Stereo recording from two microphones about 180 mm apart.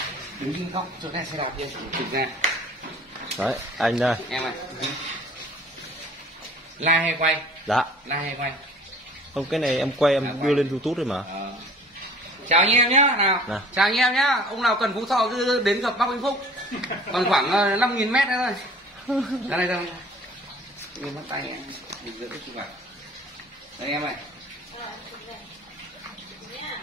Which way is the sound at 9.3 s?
Centre (ahead or behind).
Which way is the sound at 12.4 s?
40° right (ahead or behind).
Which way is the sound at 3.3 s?
Centre (ahead or behind).